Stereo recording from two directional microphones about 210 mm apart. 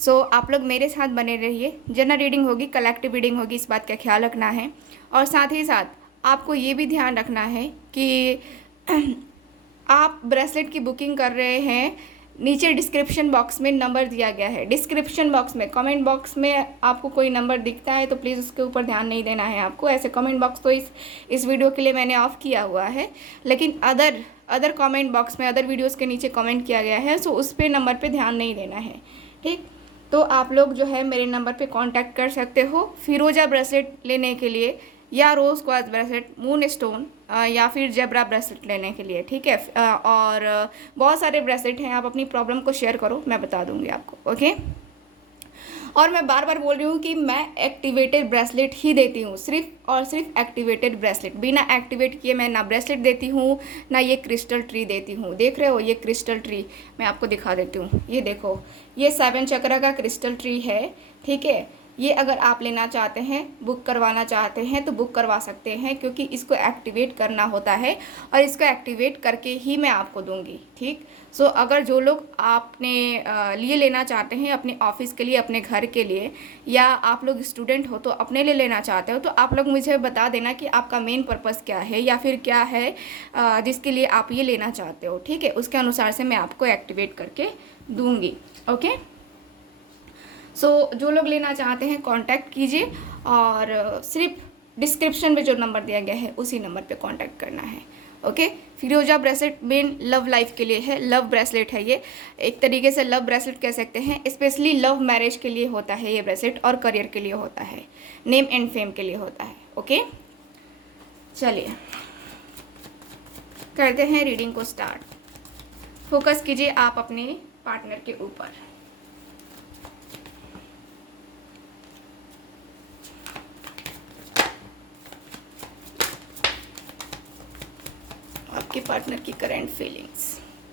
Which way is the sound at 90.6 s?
50° right (ahead or behind).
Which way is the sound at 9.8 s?
35° right (ahead or behind).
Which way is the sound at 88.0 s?
55° right (ahead or behind).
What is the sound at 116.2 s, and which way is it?
A woman's voice, 50° right (ahead or behind).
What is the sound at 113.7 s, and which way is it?
A woman's voice, 50° right (ahead or behind).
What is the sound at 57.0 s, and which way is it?
A woman's voice, 55° right (ahead or behind).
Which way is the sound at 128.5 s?
35° right (ahead or behind).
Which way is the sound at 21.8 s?
30° right (ahead or behind).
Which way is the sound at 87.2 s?
55° right (ahead or behind).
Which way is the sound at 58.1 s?
30° right (ahead or behind).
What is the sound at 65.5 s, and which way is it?
A woman's voice, 30° right (ahead or behind).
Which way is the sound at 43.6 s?
40° right (ahead or behind).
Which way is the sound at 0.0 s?
45° right (ahead or behind).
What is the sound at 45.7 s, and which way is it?
A woman's voice, 35° right (ahead or behind).